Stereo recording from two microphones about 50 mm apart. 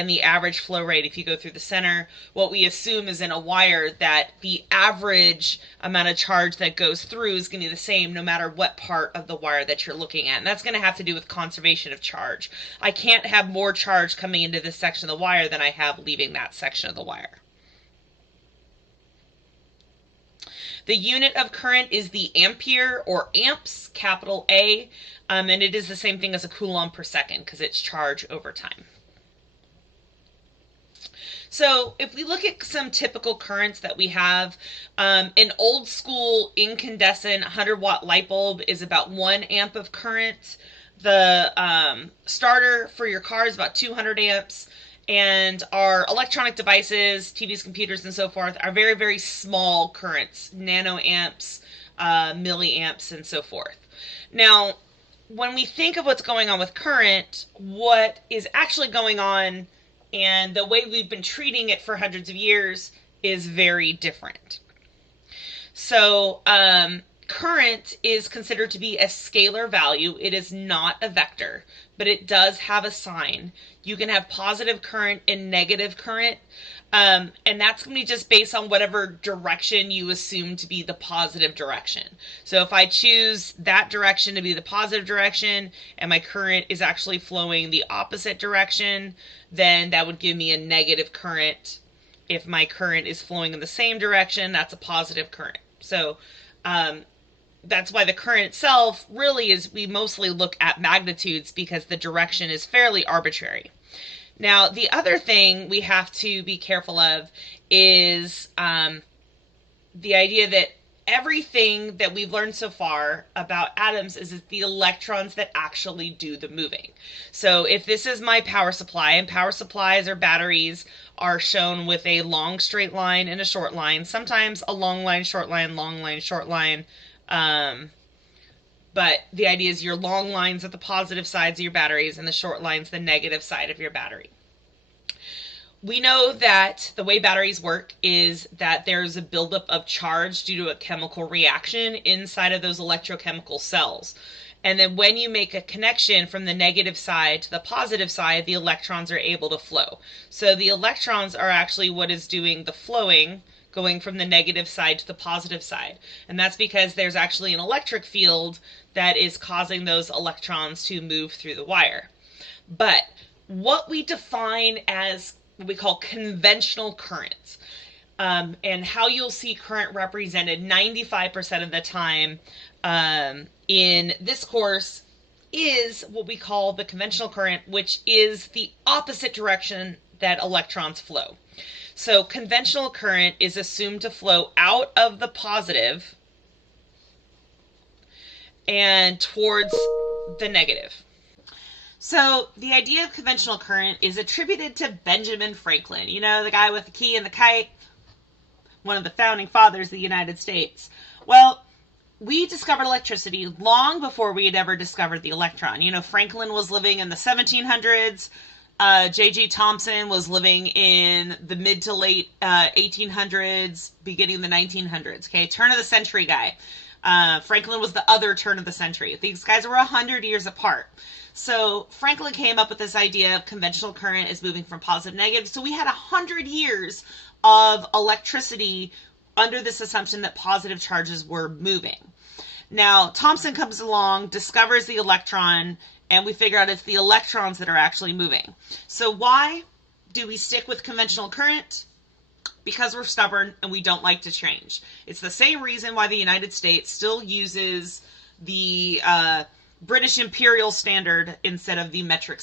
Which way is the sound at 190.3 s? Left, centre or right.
Centre.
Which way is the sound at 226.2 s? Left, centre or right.
Left.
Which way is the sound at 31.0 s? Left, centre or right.
Centre.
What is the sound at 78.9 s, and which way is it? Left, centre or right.
Speech, centre.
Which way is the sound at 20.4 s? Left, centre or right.
Centre.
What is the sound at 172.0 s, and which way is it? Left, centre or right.
Speech, centre.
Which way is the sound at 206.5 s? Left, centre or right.
Left.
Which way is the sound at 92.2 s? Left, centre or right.
Centre.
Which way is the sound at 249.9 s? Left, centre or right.
Left.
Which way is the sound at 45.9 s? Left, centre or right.
Centre.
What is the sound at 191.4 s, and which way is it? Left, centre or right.
A woman's voice, left.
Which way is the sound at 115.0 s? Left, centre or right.
Centre.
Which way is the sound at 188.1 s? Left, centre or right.
Centre.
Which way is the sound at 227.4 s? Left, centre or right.
Left.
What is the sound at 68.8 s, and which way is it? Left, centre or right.
Speech, right.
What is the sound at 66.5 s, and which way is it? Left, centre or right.
A woman's voice, right.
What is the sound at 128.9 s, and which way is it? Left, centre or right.
Speech, centre.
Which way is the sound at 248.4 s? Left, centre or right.
Left.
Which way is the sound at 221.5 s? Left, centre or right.
Left.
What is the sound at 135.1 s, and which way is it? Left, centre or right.
Speech, centre.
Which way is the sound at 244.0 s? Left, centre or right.
Left.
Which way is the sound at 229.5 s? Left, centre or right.
Left.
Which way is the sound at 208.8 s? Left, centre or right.
Left.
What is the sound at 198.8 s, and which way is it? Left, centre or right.
Speech, left.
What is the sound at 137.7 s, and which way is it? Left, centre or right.
Speech, centre.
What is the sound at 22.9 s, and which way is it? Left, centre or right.
A woman's voice, centre.